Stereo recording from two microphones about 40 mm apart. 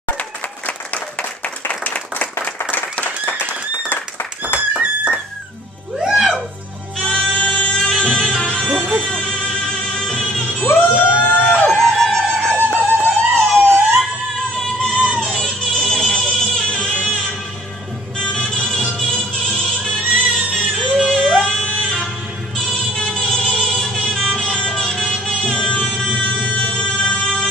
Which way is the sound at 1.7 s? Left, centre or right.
Left.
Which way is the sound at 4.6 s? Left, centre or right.
Right.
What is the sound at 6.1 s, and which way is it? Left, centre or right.
Music, centre.